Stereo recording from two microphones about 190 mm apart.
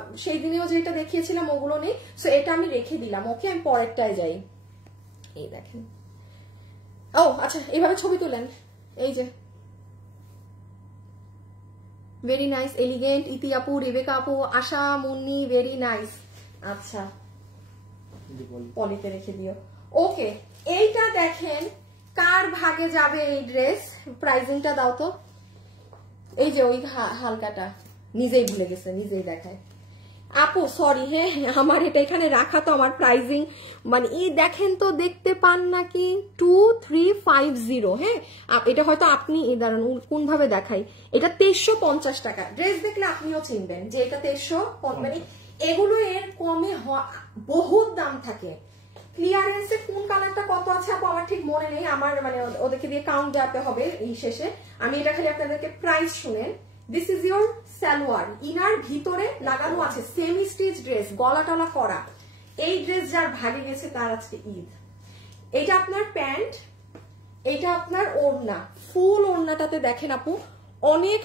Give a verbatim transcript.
সেই দিনেও যেটা দেখিয়েছিলাম ওগুলো নেই, সো এটা আমি রেখে দিলাম। ওকে, আমি পরেরটায় যাই। এই দেখেন, ও আচ্ছা এইভাবে ছবি তোলেন, এই যে ভেরি নাইস, এলিগেন্ট, ইতি আপু, রেবেকা আপু, আশা, মুন্নি, ভেরি নাইস। আচ্ছা পলিতে রেখে দিও। ওকে, এইটা দেখেন কার ভাগে যাবে এই ড্রেস, প্রাইজিংটা দাও তো। এই যে ওই হালকাটা নিজেই ভুলে গেছে, নিজেই দেখায়। আপু সরি, হ্যাঁ আমার এটা এখানে রাখা তো আমার প্রাইজিং, মানে এই দেখেন তো দেখতে পান নাকি, টু থ্রি ফাইভ জিরো। হ্যাঁ এটা হয়তো আপনি দাঁড়ান কোন ভাবে দেখাই, এটা তেইশশো পঞ্চাশ টাকা। ড্রেস দেখলে আপনিও চিনবেন যে এটা তেইশশো, মানে এগুলো এর কমে বহুত দাম থাকে। ক্লিয়ারেন্সে কোন কালারটা কত আছে আপু আমার ঠিক মনে নেই, আমার মানে ওদেরকে দিয়ে কাউন্ট দেওয়াতে হবে এই শেষে। আমি এটা খালি আপনাদেরকে প্রাইস শুনেন। This is your salwar, inner ভিতরে লাগানো আছে সেমি স্টিচ ড্রেস, গলা টলা করা। এই ড্রেস যার ভাগে গেছে তার আজকে ঈদ। এটা আপনার প্যান্ট, এটা আপনার ওড়না, ফুল ওড়নাটাতে দেখেন আপু অনেক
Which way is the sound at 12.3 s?
20° left (ahead or behind).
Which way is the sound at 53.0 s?
25° left (ahead or behind).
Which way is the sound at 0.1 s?
20° left (ahead or behind).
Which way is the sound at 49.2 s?
15° left (ahead or behind).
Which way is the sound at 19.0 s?
20° left (ahead or behind).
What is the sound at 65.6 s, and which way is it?
A woman's voice, 15° left (ahead or behind).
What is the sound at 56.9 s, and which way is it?
A woman's voice, 15° left (ahead or behind).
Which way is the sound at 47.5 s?
15° left (ahead or behind).